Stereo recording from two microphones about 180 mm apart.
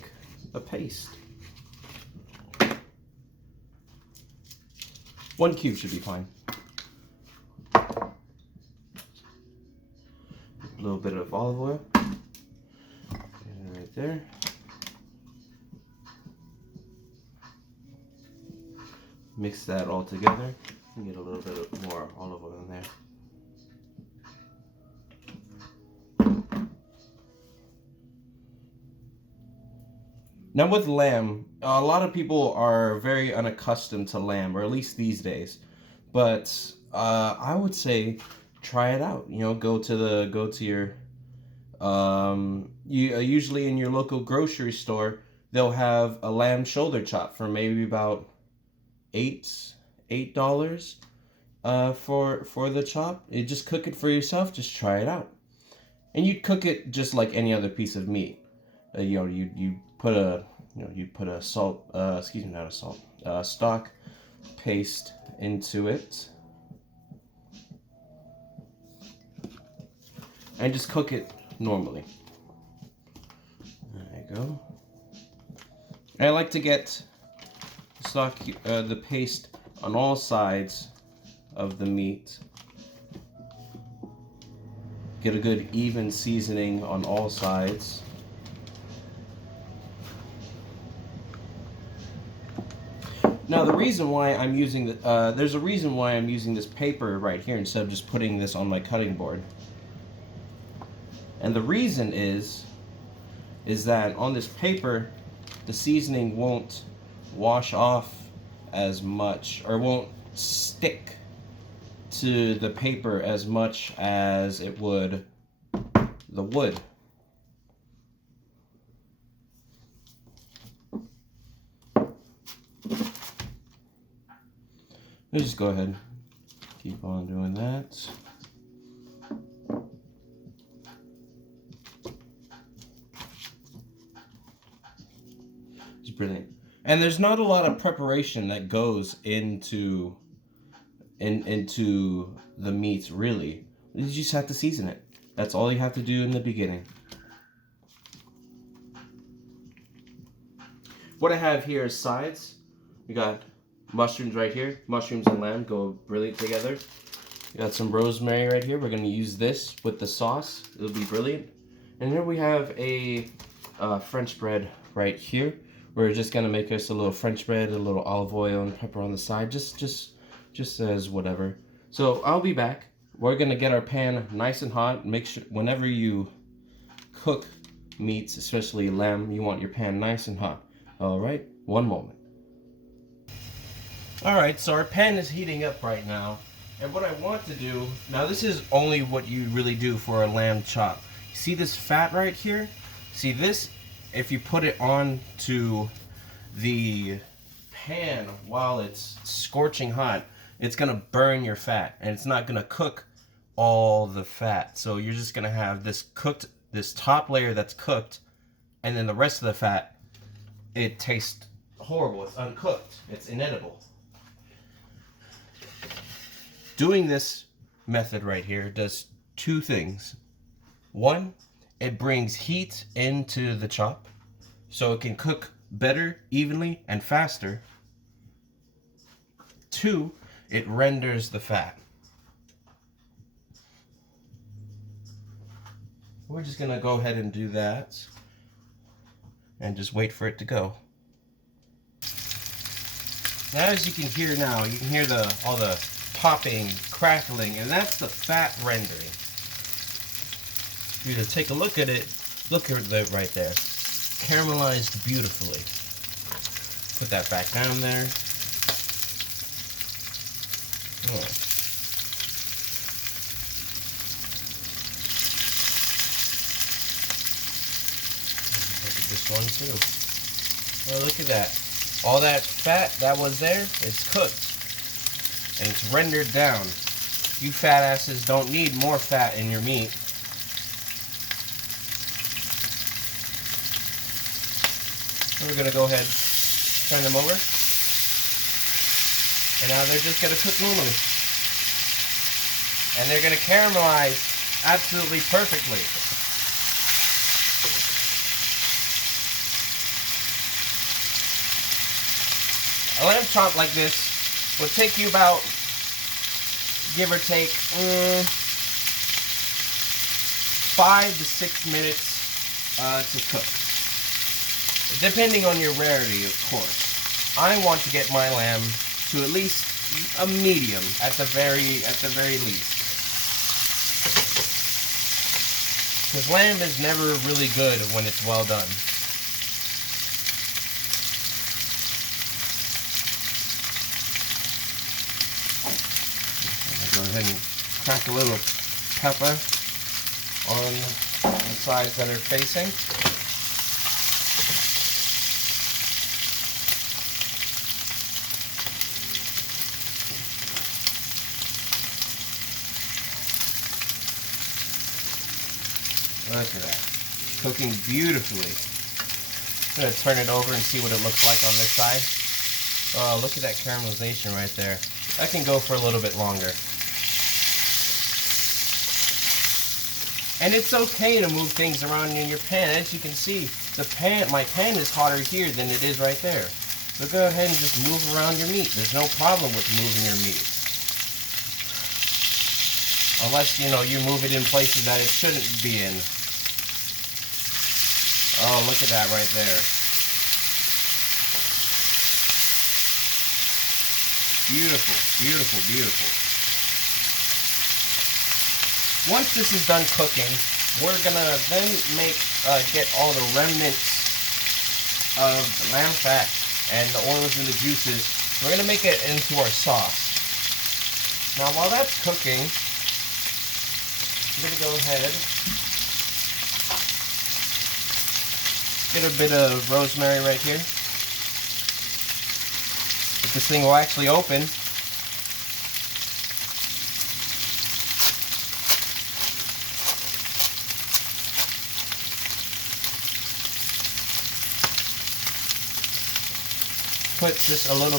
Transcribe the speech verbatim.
a paste. One cube should be fine. A little bit of olive oil. And right there. Mix that all together and get a little bit more olive oil in there. Now with lamb, a lot of people are very unaccustomed to lamb, or at least these days. But uh, I would say try it out. You know, go to the go to your um, you uh, usually in your local grocery store they'll have a lamb shoulder chop for maybe about eight eight dollars uh, for for the chop. You just cook it for yourself. Just try it out, and you'd cook it just like any other piece of meat. Uh, you know, you you. Put a, you know, you put a salt, uh, excuse me, not a salt, uh, stock paste into it, and just cook it normally. There you go. And I like to get the stock, uh, the paste on all sides of the meat. Get a good even seasoning on all sides. Now the reason why I'm using the, uh, there's a reason why I'm using this paper right here instead of just putting this on my cutting board. And the reason is, is that on this paper, the seasoning won't wash off as much, or won't stick to the paper as much as it would the wood. Let's just go ahead, keep on doing that. It's brilliant. And there's not a lot of preparation that goes into in, into the meats, really. You just have to season it. That's all you have to do in the beginning. What I have here is sides. We got mushrooms right here. Mushrooms and lamb go brilliant together. We got some rosemary right here. We're going to use this with the sauce. It'll be brilliant. And here we have a uh, French bread right here. We're just going to make us a little French bread, a little olive oil and pepper on the side. Just, just, just as whatever. So I'll be back. We're going to get our pan nice and hot. Make sure whenever you cook meats, especially lamb, you want your pan nice and hot. All right, one moment. Alright, so our pan is heating up right now, and what I want to do, now this is only what you really do for a lamb chop. See this fat right here? See this, if you put it on to the pan while it's scorching hot, it's going to burn your fat, and it's not going to cook all the fat. So you're just going to have this cooked, this top layer that's cooked, and then the rest of the fat, it tastes horrible. It's uncooked. It's inedible. Doing this method right here does two things. One, it brings heat into the chop so it can cook better, evenly, and faster. Two, it renders the fat. We're just going to go ahead and do that and just wait for it to go. Now, as you can hear now, you can hear the all the popping, crackling, and that's the fat rendering. If you to take a look at it, look at it right there. Caramelized beautifully. Put that back down there. Oh. Look at this one too. Oh, look at that. All that fat that was there, it's cooked. And it's rendered down. You fat asses don't need more fat in your meat. So we're going to go ahead, turn them over. And now they're just going to cook normally. And they're going to caramelize absolutely perfectly. A lamb chop like this will take you about, give or take, mm, five to six minutes uh, to cook. Depending on your rarity, of course. I want to get my lamb to at least a medium, at the very, at the very least. Because lamb is never really good when it's well done. Go ahead and crack a little pepper on the sides that are facing. Look at that. Cooking beautifully. I'm going to turn it over and see what it looks like on this side. Oh, look at that caramelization right there. That can go for a little bit longer. And it's okay to move things around in your pan. As you can see, the pan, my pan is hotter here than it is right there. So go ahead and just move around your meat. There's no problem with moving your meat. Unless, you know, you move it in places that it shouldn't be in. Oh, look at that right there. Beautiful, beautiful, beautiful. Once this is done cooking, we're gonna then make uh, get all the remnants of the lamb fat and the oils and the juices. We're gonna make it into our sauce. Now, while that's cooking, I'm gonna go ahead get a bit of rosemary right here. This thing will actually open. Put just a little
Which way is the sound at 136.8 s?
40° left (ahead or behind).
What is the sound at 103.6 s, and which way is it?
Speech, 30° left (ahead or behind).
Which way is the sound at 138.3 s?
35° left (ahead or behind).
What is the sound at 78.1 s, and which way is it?
Speech, 30° left (ahead or behind).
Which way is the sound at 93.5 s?
35° left (ahead or behind).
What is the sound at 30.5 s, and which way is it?
Speech, 35° left (ahead or behind).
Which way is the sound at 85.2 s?
30° left (ahead or behind).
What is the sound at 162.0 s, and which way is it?
Speech, 20° left (ahead or behind).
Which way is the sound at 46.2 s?
30° left (ahead or behind).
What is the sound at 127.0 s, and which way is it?
Speech, 25° left (ahead or behind).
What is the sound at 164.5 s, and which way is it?
Speech, 35° left (ahead or behind).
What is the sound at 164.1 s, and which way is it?
Speech, 15° left (ahead or behind).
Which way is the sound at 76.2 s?
35° left (ahead or behind).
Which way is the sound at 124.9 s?
30° left (ahead or behind).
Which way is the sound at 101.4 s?
30° left (ahead or behind).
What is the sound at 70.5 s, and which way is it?
Speech, 20° left (ahead or behind).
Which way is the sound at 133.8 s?
Centre (ahead or behind).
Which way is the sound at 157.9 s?
25° left (ahead or behind).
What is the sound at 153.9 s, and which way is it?
Speech, 20° left (ahead or behind).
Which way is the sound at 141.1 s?
35° left (ahead or behind).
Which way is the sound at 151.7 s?
5° left (ahead or behind).